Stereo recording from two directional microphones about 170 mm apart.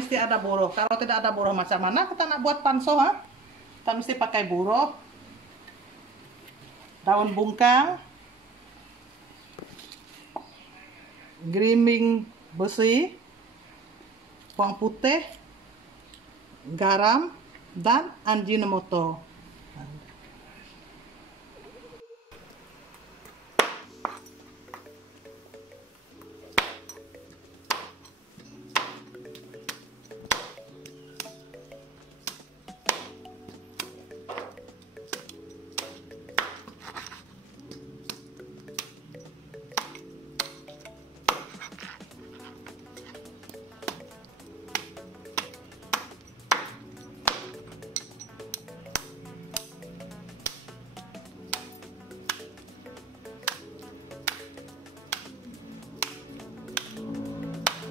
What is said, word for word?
Mesti ada buruh. Kalau tidak ada buruh macam mana kita nak buat panso, ha? Kita mesti pakai buruh, daun bungkang, gerimbing besi, bawang putih, garam, dan Ajinomoto.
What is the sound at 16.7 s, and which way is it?
A woman's voice, 30° right (ahead or behind).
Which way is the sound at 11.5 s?
20° right (ahead or behind).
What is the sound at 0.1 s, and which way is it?
Speech, 35° right (ahead or behind).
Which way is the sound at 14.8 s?
30° right (ahead or behind).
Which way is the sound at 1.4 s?
50° right (ahead or behind).